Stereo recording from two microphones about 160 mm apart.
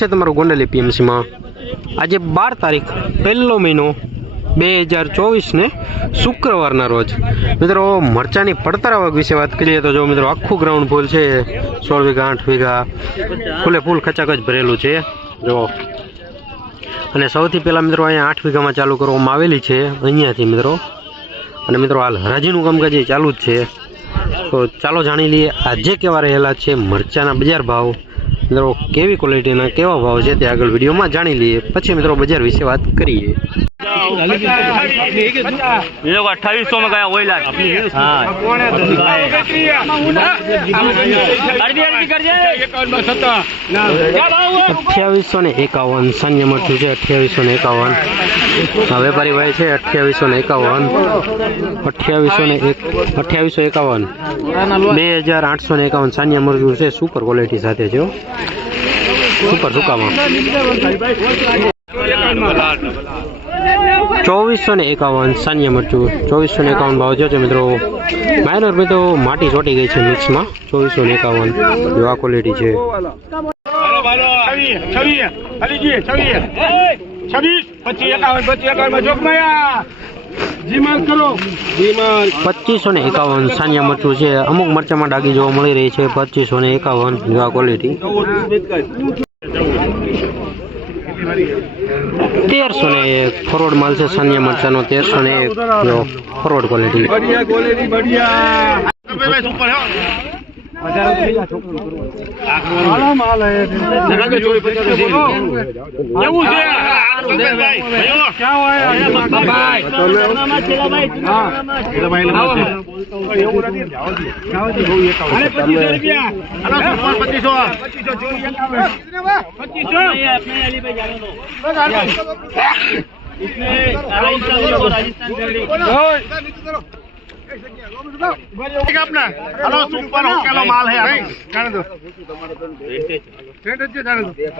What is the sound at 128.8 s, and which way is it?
Speech, 20° right (ahead or behind).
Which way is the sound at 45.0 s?
40° right (ahead or behind).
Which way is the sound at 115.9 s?
20° right (ahead or behind).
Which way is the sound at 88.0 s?
20° left (ahead or behind).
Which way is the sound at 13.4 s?
10° right (ahead or behind).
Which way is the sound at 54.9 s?
15° right (ahead or behind).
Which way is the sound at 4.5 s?
35° right (ahead or behind).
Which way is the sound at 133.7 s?
10° right (ahead or behind).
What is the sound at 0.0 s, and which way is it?
Speech, 25° right (ahead or behind).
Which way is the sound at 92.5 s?
45° right (ahead or behind).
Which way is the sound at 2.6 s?
35° right (ahead or behind).